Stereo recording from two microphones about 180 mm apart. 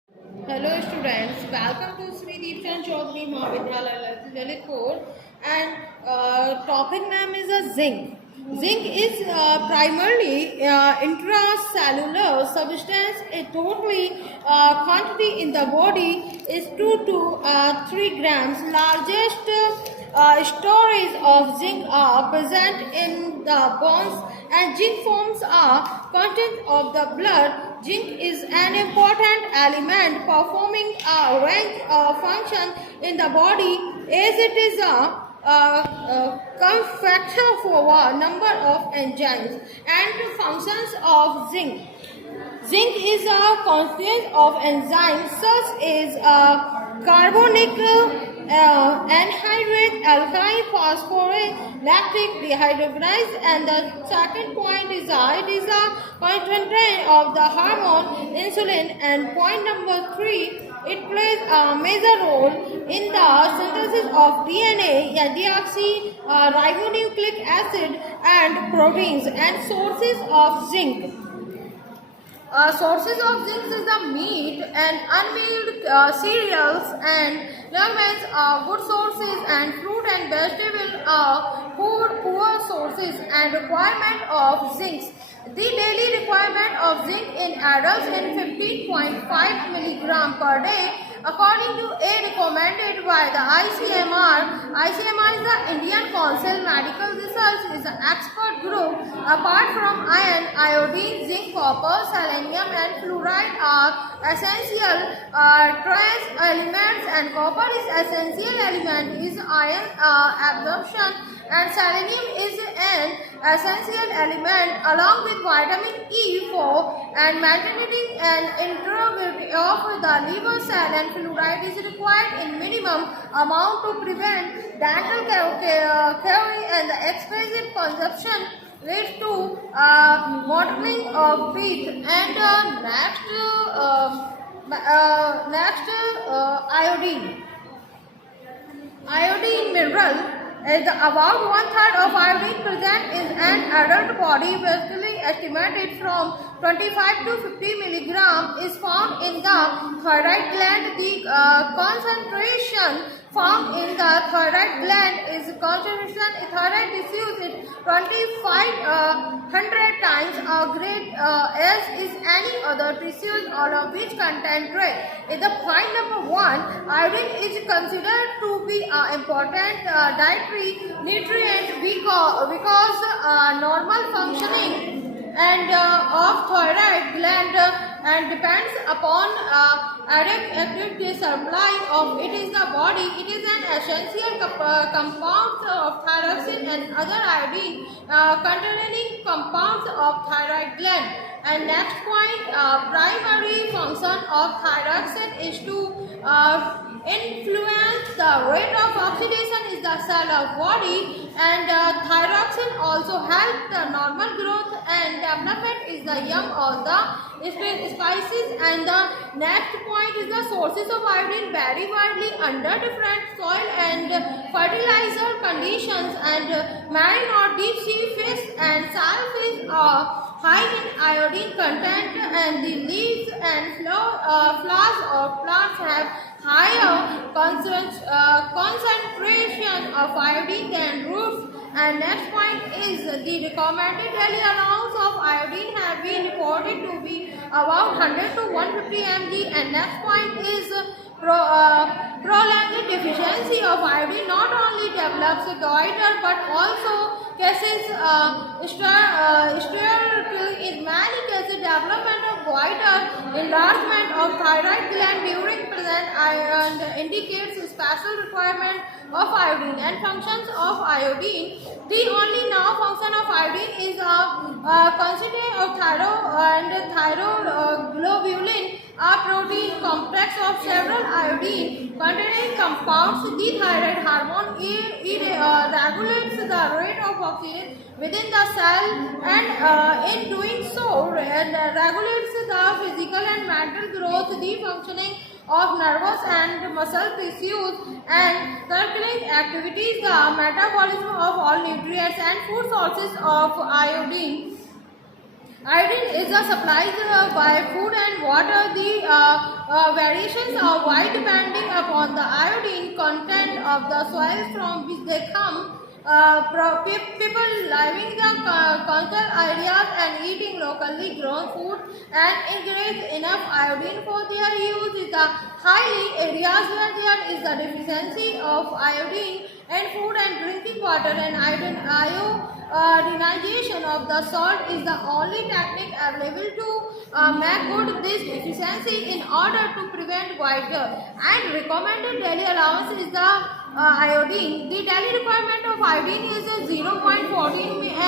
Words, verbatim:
Hello students, welcome to Sri Deepchand Chaudhary Mahavidyalaya Lalitpur, and uh, topic name is a zinc. Zinc is uh, primarily uh, intracellular substance. A totally uh, quantity in the body is two to uh, three grams. Largest uh, storage of zinc are present in the bones, and zinc forms a content of the blood. Zinc is an important element performing a range of functions in the body, as it is a Uh, uh, cofactor for a number of enzymes and functions of zinc. Zinc is a constituent of enzymes such as uh, carbonic uh, anhydride, alkyl phosphorus, lactic dehydrogenase, and the second point is uh, it is a constituent of the hormone insulin, and point number three, it plays a major role in the synthesis of D N A, deoxyribonucleic acid, and proteins. And sources of zinc. Uh, sources of zinc is the meat and unmealed uh, cereals and nuts are good sources, and fruit and vegetables are poor, poor sources. And requirement of zinc. The daily requirement of zinc in adults is fifteen point five milligram per day, according to a recommended by the I C M R. I C M R is the Indian Council Medical Research, is an expert group. Apart from iron, iodine, zinc, copper, selenium, and fluoride are essential uh, trace elements, and copper is essential element is iron uh, absorption, and selenium is an essential element along with vitamin E for and maintaining an integrity of the liver cell, and fluoride is required in minimum amount to prevent dental caries, and the excessive consumption leads to uh, mottling of teeth. And uh, next, uh, uh, next uh, iodine. Iodine mineral is about one third of iodine present in an adult body, basically estimated from twenty-five to fifty milligram, is found in the thyroid gland. The uh, concentration found in the thyroid gland is concentration in thyroid tissues is twenty-five hundred times as great uh, as is any other tissues, all of which contain red. In the point number one, iodine is considered to be an important uh, dietary nutrient because, because uh, normal functioning and uh, of thyroid gland uh, and depends upon uh, adequate supply of it is the body. It is an essential comp uh, compound of thyroxine and other iodine uh, containing compounds of thyroid gland. And next point, uh, primary function of thyroxine is to uh, influence the rate of oxidation in the cell of body, and uh, thyroxine also helps the normal growth and development is the young of the species. And the next point is the sources of iodine vary widely under different soil and fertilizer conditions, and uh, marine or deep sea fish and shellfish are high in iodine content, and the leaves and flow, uh, flowers of plants have higher uh, concentration of iodine than roots. And next point is the recommended daily allowance of iodine have been reported to be about one hundred to one hundred fifty milligrams. And next point is pro, uh, prolonged deficiency of iodine not only develops goiter but also cases uh, sterility. In many cases, development of goiter, enlargement of thyroid gland during present iron indicates special requirement of iodine. And functions of iodine: the only now function of iodine is a uh, uh, constituent of thyroid and thyroglobulin, a protein complex of several iodine containing compounds. The thyroid hormone it, it uh, regulates the rate of oxygen within the cell, and uh, in doing so and, uh, regulates the physical and mental growth, the functioning of nervous and muscle tissues, and circulating activities, the metabolism of all nutrients and food sources of iodine. Iodine is uh, supplied uh, by food and water. The uh, uh, variations are wide depending upon the iodine content of the soil from which they come. Uh, people living in the coastal areas and eating locally grown food and ingest enough iodine for their use is the highly areas where there is a deficiency of iodine and food and drinking water, and iodine iodinization of the salt is the only technique available to uh, make good this deficiency in order to prevent goiter. And recommended daily allowance is the uh, iodine. The daily requirement of iodine is zero point one four milligrams.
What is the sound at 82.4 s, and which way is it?
A woman's voice, 25° right (ahead or behind).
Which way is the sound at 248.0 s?
25° right (ahead or behind).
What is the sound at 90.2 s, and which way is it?
A woman's voice, 20° right (ahead or behind).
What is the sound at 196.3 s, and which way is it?
A woman's voice, 25° right (ahead or behind).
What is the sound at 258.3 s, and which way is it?
A woman's voice, 25° right (ahead or behind).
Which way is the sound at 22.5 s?
50° right (ahead or behind).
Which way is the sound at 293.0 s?
25° right (ahead or behind).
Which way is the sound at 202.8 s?
25° right (ahead or behind).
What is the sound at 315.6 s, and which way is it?
A child's voice, 20° right (ahead or behind).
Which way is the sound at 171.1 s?
20° right (ahead or behind).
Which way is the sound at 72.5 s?
15° right (ahead or behind).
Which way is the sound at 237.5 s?
25° right (ahead or behind).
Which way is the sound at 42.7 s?
35° right (ahead or behind).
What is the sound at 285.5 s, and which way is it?
A woman's voice, 20° right (ahead or behind).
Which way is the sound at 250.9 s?
20° right (ahead or behind).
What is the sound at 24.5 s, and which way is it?
A woman's voice, 55° right (ahead or behind).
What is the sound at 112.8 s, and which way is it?
A child's voice, 15° right (ahead or behind).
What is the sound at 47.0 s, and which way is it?
A woman's voice, 50° right (ahead or behind).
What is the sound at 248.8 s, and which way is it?
Child singing, 20° right (ahead or behind).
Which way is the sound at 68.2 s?
50° right (ahead or behind).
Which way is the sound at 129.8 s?
15° right (ahead or behind).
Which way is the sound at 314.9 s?
25° right (ahead or behind).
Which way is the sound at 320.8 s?
25° right (ahead or behind).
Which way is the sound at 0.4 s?
45° right (ahead or behind).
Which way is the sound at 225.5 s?
25° right (ahead or behind).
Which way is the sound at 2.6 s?
40° right (ahead or behind).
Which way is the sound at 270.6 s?
25° right (ahead or behind).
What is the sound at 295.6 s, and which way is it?
A woman's voice, 20° right (ahead or behind).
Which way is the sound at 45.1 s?
45° right (ahead or behind).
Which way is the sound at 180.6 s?
30° right (ahead or behind).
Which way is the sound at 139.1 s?
20° right (ahead or behind).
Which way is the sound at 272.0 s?
20° right (ahead or behind).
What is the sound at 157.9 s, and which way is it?
Music, 20° right (ahead or behind).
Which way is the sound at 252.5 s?
25° right (ahead or behind).